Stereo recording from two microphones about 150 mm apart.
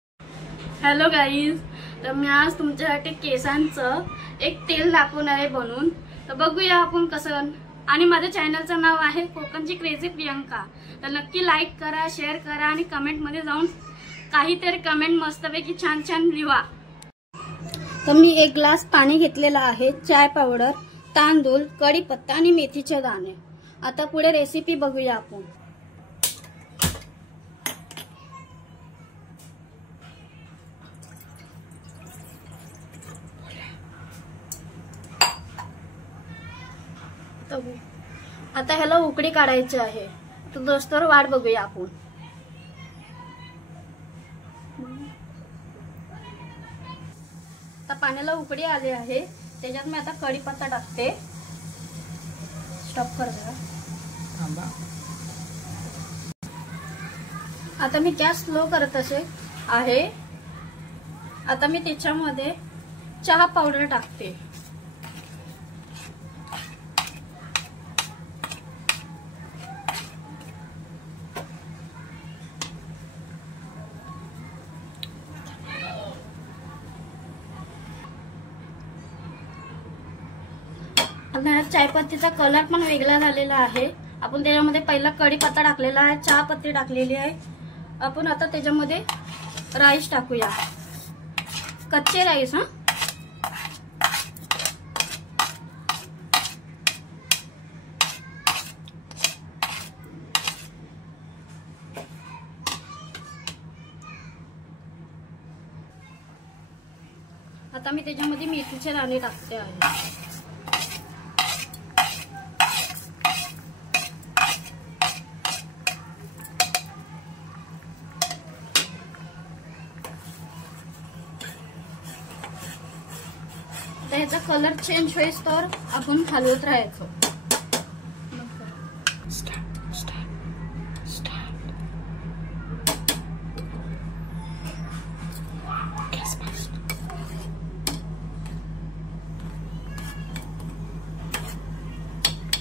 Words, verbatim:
Hello guys, तर मी आज तुमच्यासाठी केसांचं एक तेल दाखवणार आहे बनवून। तर बघूया आपण कसं। आणि माझ्या चॅनलचं नाव आहे कोकणची क्रेझी प्रियंका। तर नक्की लाईक करा, शेअर करा आणि कमेंट मध्ये जाऊन काहीतरी कमेंट मस्तपैकी छान छान लिहा। तर मी एक ग्लास पाणी घेतलेला आहे, चाय पावडर, तांदूळ, कढीपत्ता आणि मेथीचे दाणे। आता पुढे रेसिपी बघूया आपण। आता ह्याला उकळी काढायची आहे, तर दोस्तर वाट बघूया आपण। आता पाण्याला उकळी आली आहे, त्याच्यात मी आता कढीपत्ता टाकते। स्टॉप कर जरा, थांबा। आता मी गॅस स्लो करत असे आहे। आता मी त्याच्यामध्ये चहा पावडर टाकते। आता चायपत्तीचा कलर पण वेगळा झालेला आहे। आपण त्याच्यामध्ये पहिला कढीपत्ता टाकलेला आहे, चहा पत्ती टाकलेली आहे। आपण आता त्याच्यामध्ये राईस टाकूया, कच्चे राईस। हा आता मी त्याच्यामध्ये मेथीचे दाणे टाकते आहे। त्याचा कलर चेंज होईस तर आपण हलवत राहायचं।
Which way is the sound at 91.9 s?
35° left (ahead or behind).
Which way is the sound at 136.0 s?
35° right (ahead or behind).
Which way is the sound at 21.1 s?
80° left.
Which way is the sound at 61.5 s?
35° left (ahead or behind).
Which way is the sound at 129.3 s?
35° right (ahead or behind).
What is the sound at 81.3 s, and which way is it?
A woman's voice, 45° left (ahead or behind).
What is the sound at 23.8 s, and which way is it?
A woman's voice, 25° left (ahead or behind).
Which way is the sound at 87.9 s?
30° left (ahead or behind).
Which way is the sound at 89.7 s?
35° left (ahead or behind).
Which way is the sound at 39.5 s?
35° left (ahead or behind).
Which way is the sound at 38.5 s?
35° left (ahead or behind).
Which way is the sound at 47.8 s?
25° left (ahead or behind).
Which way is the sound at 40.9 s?
30° left (ahead or behind).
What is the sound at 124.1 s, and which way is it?
Speech, 55° left (ahead or behind).